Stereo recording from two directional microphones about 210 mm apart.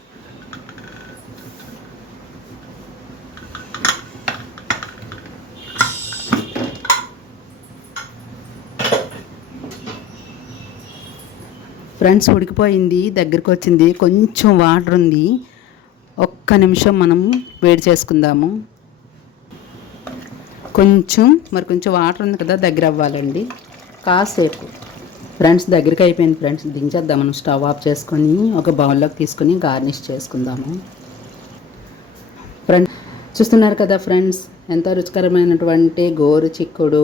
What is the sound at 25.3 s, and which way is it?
Speech, 20° left (ahead or behind).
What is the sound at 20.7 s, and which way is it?
Speech, 50° left (ahead or behind).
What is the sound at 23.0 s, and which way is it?
Speech, 30° left (ahead or behind).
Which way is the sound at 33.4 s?
20° left (ahead or behind).